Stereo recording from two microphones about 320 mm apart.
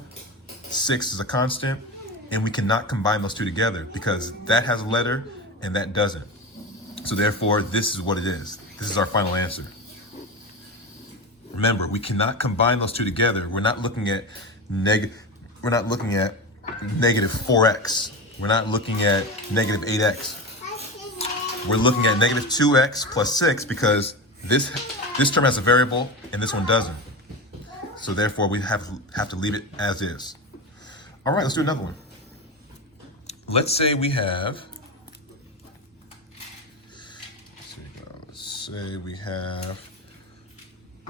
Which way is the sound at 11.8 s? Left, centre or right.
Centre.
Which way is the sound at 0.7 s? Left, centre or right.
Centre.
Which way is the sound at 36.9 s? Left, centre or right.
Centre.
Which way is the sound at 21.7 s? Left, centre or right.
Centre.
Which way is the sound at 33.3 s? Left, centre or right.
Centre.